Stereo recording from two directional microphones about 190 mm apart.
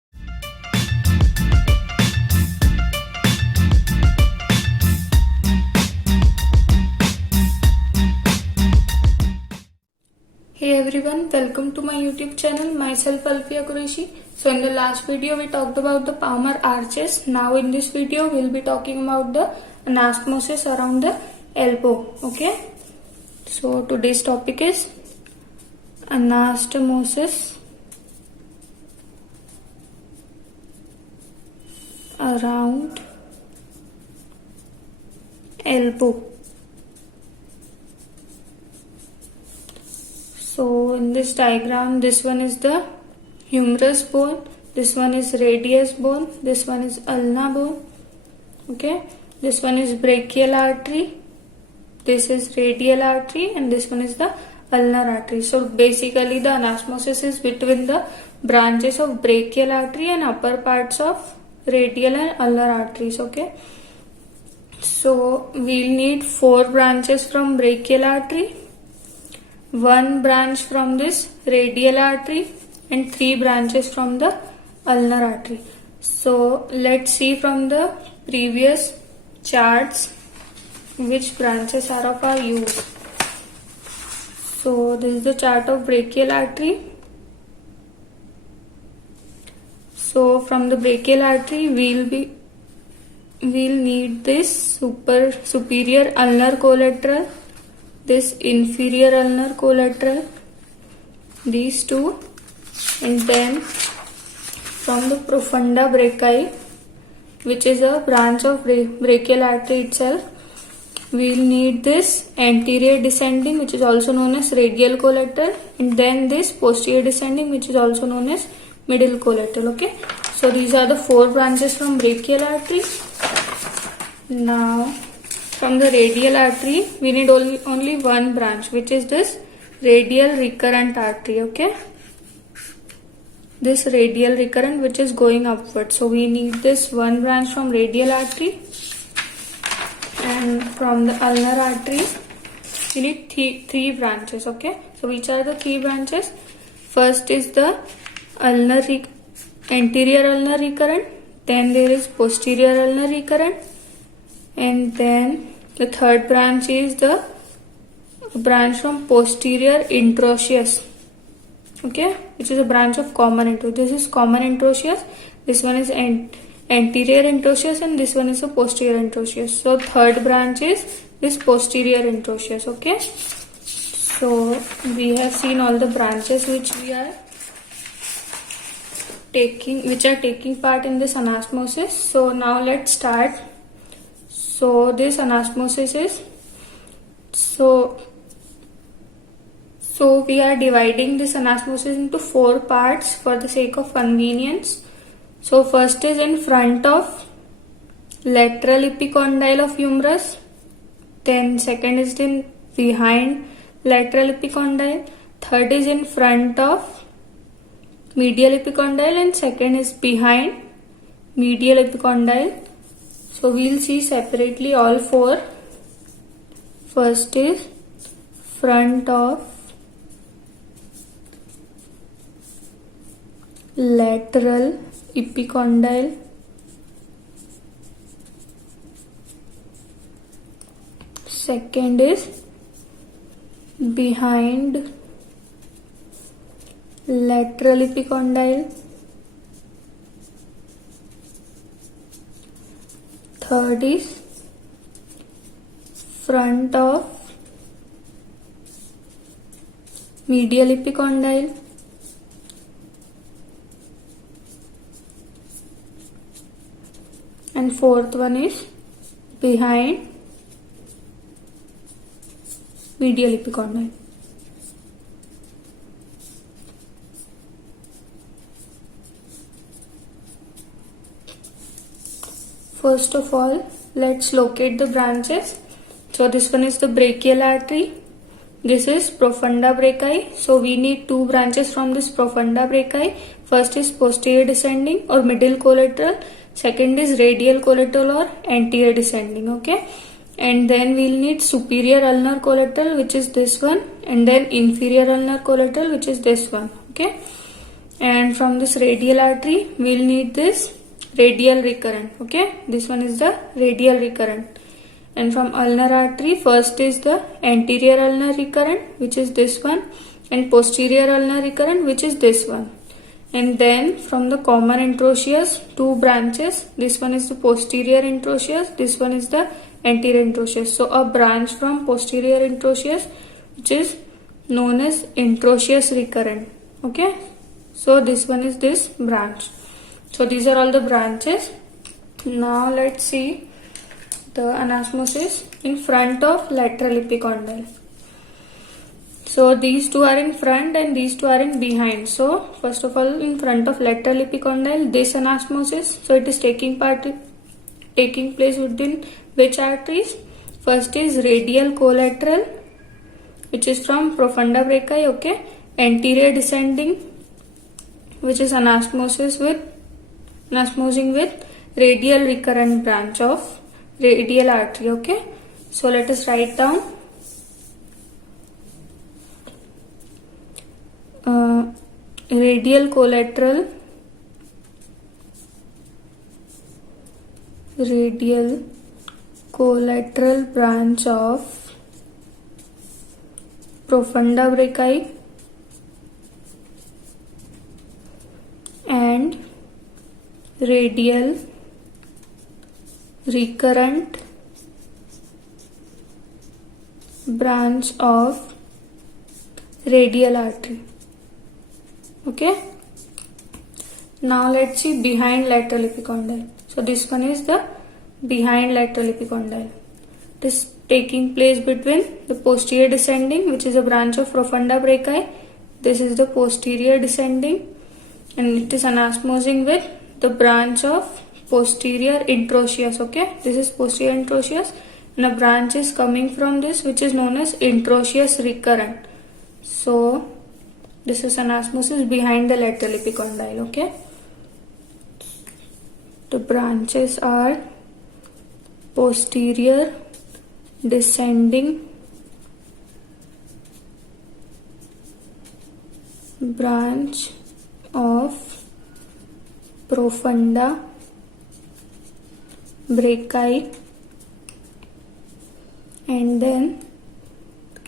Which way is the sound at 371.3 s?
30° left (ahead or behind).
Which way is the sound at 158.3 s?
35° left (ahead or behind).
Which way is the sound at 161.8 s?
35° left (ahead or behind).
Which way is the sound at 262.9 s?
25° left (ahead or behind).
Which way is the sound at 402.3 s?
30° left (ahead or behind).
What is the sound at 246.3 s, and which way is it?
A woman's voice, 25° left (ahead or behind).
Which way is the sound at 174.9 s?
30° left (ahead or behind).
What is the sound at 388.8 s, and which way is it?
Speech, 30° left (ahead or behind).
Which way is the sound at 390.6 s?
30° left (ahead or behind).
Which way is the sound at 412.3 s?
35° left (ahead or behind).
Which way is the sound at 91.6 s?
35° left (ahead or behind).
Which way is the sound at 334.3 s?
40° left (ahead or behind).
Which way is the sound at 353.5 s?
35° left (ahead or behind).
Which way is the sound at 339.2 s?
30° left (ahead or behind).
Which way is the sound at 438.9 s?
35° left (ahead or behind).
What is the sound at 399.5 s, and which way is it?
A woman's voice, 25° left (ahead or behind).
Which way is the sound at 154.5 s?
35° left (ahead or behind).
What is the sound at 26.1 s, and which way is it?
A woman's voice, 40° left (ahead or behind).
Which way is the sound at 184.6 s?
35° left (ahead or behind).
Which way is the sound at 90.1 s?
35° left (ahead or behind).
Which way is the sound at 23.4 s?
35° left (ahead or behind).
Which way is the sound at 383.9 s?
25° left (ahead or behind).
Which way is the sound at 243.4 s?
30° left (ahead or behind).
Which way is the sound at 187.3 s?
30° left (ahead or behind).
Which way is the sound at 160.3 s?
35° left (ahead or behind).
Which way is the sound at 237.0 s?
25° left (ahead or behind).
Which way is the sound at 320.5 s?
30° left (ahead or behind).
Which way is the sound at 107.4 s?
30° left (ahead or behind).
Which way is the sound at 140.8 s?
30° left (ahead or behind).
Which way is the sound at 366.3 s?
30° left (ahead or behind).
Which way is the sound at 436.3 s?
30° left (ahead or behind).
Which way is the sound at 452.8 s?
30° left (ahead or behind).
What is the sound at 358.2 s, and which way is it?
A woman's voice, 35° left (ahead or behind).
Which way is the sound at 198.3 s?
30° left (ahead or behind).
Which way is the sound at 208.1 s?
35° left (ahead or behind).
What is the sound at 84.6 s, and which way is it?
A woman's voice, 30° left (ahead or behind).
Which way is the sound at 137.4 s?
30° left (ahead or behind).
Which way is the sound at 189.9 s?
35° left (ahead or behind).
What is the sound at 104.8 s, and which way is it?
A woman's voice, 30° left (ahead or behind).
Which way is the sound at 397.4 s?
30° left (ahead or behind).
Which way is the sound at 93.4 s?
35° left (ahead or behind).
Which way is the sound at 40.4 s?
35° left (ahead or behind).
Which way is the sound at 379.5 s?
25° left (ahead or behind).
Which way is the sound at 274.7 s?
30° left (ahead or behind).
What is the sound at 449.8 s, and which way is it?
Speech, 30° left (ahead or behind).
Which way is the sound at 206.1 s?
30° left (ahead or behind).